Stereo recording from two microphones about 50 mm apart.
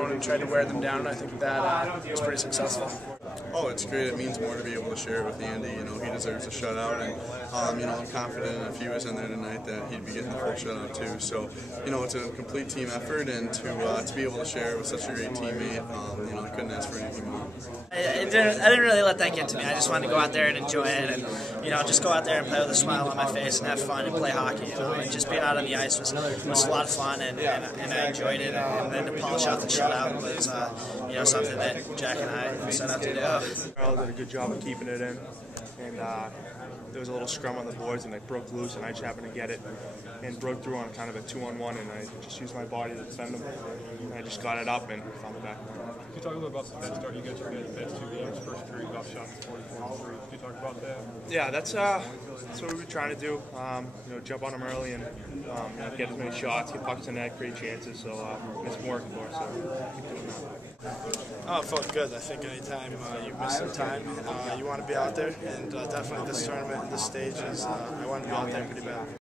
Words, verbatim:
We tried to wear them down, and I think that uh, was pretty successful. Oh, it's great. It means more to be able to share it with Andy. You know, he deserves a shutout, and um, you know, I'm confident if he was in there tonight that he'd be getting the first shutout too. So, you know, it's a complete team effort, and to uh, to be able to share it with such a great teammate, um, you know, I couldn't ask for anything more. I, I didn't. I didn't really let that get to me. I just wanted to go out there and enjoy it, and you know, just go out there and play with a smile on my face and have fun and play hockey. You know, and just being out on the ice was was a lot of fun, and and, and I enjoyed it. And, and then to polish out the shutout was, uh, you know, something that Jack and I set out to do. Carl did a good job of keeping it in, and uh, there was a little scrum on the boards, and I broke loose, and I just happened to get it and broke through on kind of a two-on-one, and I just used my body to defend them, and I just got it up and found the back. Can you talk a little about the start? You guys are in the best two games, first three off shots, forty-four three. Can you talk about that? Yeah, that's uh, that's what we've been trying to do. Um, you know, jump on them early and um, you know, get as many shots, get pucks in net, create chances. So uh, it's been working for us. So keep doing that. Oh, it felt good. I think anytime uh, you miss some time, uh, you want to be out there, and uh, definitely this tournament, this stage is. Uh, I want to be out there pretty bad.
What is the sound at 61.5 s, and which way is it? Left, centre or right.
A man's voice, centre.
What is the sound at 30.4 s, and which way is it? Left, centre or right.
Speech, centre.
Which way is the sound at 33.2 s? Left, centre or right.
Centre.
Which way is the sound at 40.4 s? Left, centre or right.
Centre.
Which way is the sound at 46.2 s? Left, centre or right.
Centre.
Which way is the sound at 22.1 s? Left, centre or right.
Centre.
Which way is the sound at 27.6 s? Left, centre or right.
Right.